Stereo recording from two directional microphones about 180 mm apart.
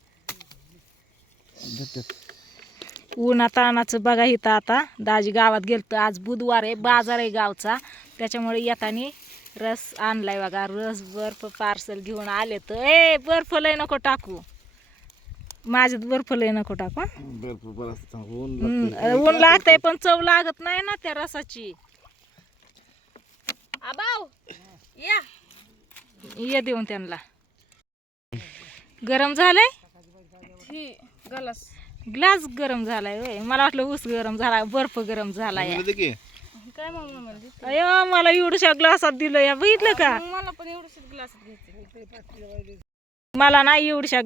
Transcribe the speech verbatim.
उन्हातानाचं बघा इथं आता दाजी गावात गेलतं. आज बुधवार आहे, बाजार आहे गावचा, त्याच्यामुळे येतानी रस आणलाय बघा. रस बर्फ पार्सल घेऊन आले तर ए बर्फ लय नको टाकू, माझ्यात बर्फ लय नको टाकू. ऊन लागतंय पण चव लागत नाही ना त्या रसाची. आबाव या ये देऊन त्यांना. गरम झालंय ग्लास ग्लास गरम झालाय होय. मला वाटलं ऊस गरम झाला, बर्फ गरम झालाय. काय मग अयो मला एवढ्या ग्लासात दिलं या, बघितलं का. मला पण एवढ्याच ग्लासात घ्यायचं. मला ना एवढ्या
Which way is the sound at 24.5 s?
55° left (ahead or behind).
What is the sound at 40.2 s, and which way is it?
Speech, 20° right (ahead or behind).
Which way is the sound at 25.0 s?
75° left (ahead or behind).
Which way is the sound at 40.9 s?
45° right (ahead or behind).